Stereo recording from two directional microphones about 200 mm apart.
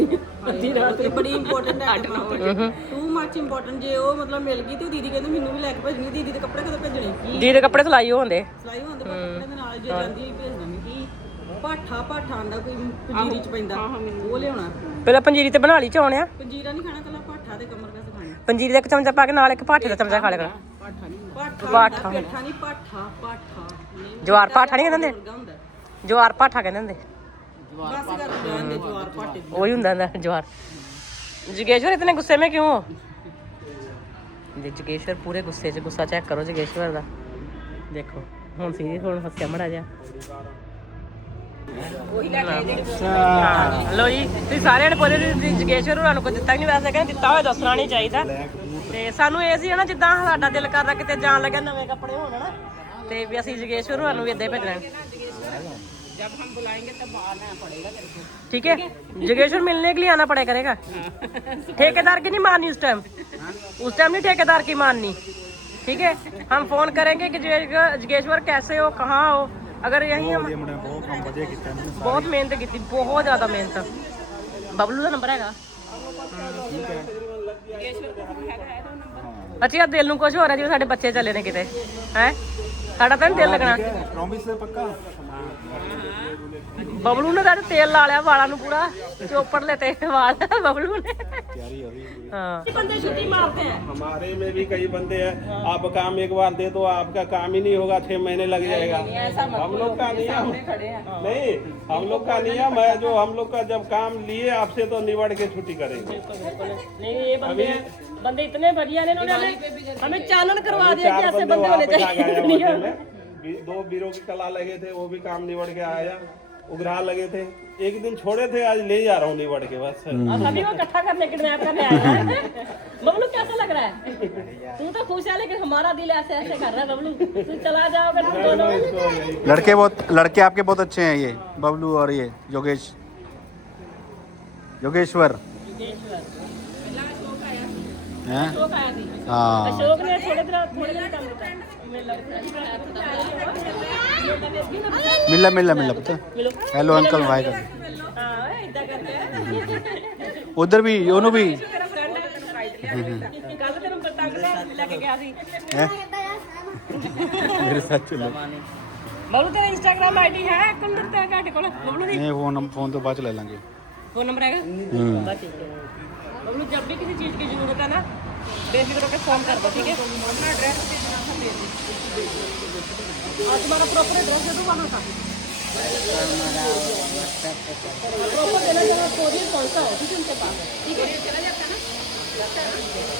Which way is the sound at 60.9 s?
45° right (ahead or behind).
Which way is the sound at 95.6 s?
5° left (ahead or behind).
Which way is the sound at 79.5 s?
5° right (ahead or behind).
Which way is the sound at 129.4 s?
Centre (ahead or behind).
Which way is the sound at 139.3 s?
Centre (ahead or behind).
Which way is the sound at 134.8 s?
5° left (ahead or behind).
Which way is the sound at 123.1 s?
60° right (ahead or behind).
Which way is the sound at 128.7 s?
55° right (ahead or behind).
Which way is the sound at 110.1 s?
30° right (ahead or behind).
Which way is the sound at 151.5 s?
50° right (ahead or behind).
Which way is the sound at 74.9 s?
15° right (ahead or behind).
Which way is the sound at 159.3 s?
45° right (ahead or behind).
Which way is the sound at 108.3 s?
65° right (ahead or behind).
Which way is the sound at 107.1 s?
25° right (ahead or behind).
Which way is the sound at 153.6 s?
50° right (ahead or behind).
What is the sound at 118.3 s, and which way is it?
Speech, 10° left (ahead or behind).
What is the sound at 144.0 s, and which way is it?
Speech, 30° right (ahead or behind).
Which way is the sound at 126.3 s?
30° right (ahead or behind).